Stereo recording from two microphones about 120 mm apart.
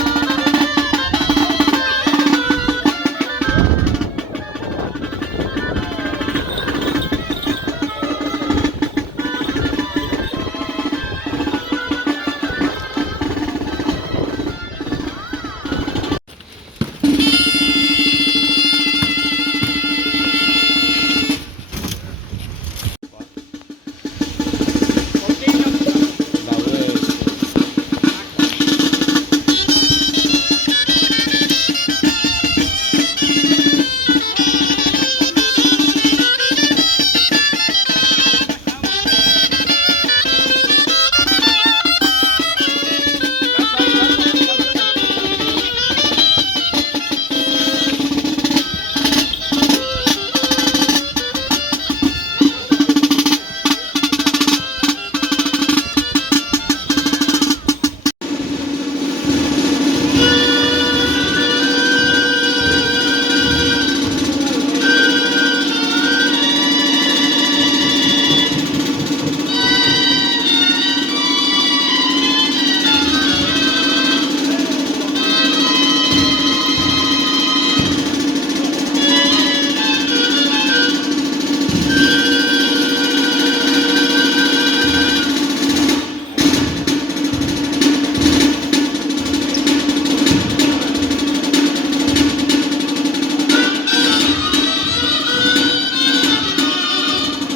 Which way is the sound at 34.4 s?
90° left.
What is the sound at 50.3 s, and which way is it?
Drum, 25° right (ahead or behind).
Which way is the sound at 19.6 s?
15° right (ahead or behind).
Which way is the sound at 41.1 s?
25° left (ahead or behind).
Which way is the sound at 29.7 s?
55° left (ahead or behind).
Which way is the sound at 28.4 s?
20° left (ahead or behind).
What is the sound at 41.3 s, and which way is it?
Music, 5° left (ahead or behind).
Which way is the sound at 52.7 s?
Centre (ahead or behind).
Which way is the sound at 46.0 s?
25° right (ahead or behind).